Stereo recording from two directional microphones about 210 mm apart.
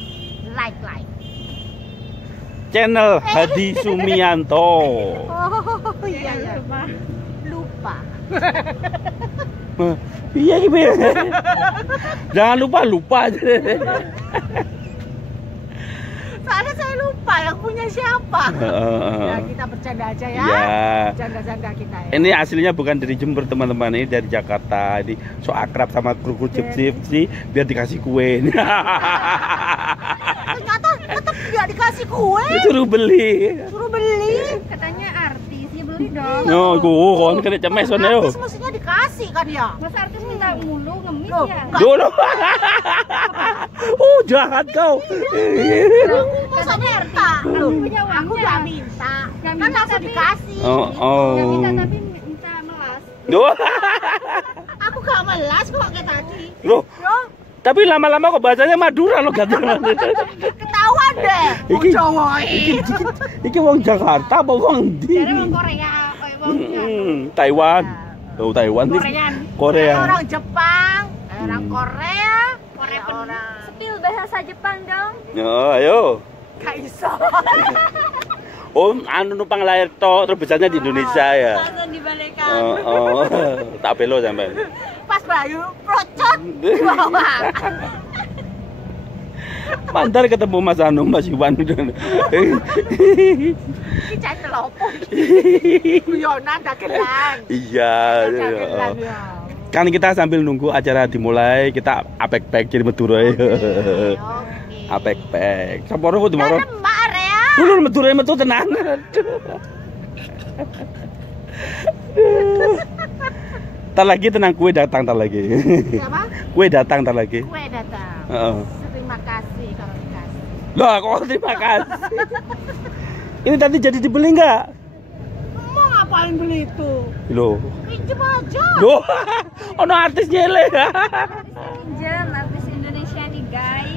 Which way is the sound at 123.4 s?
20° right (ahead or behind).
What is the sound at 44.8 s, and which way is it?
Speech, 15° right (ahead or behind).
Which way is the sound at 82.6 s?
Centre (ahead or behind).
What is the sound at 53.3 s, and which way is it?
Speech, centre (ahead or behind).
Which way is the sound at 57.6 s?
5° right (ahead or behind).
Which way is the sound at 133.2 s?
35° left (ahead or behind).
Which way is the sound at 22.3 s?
Centre (ahead or behind).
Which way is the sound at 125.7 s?
40° left (ahead or behind).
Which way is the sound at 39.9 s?
35° left (ahead or behind).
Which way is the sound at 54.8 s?
20° left (ahead or behind).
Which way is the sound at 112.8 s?
10° left (ahead or behind).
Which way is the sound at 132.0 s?
10° left (ahead or behind).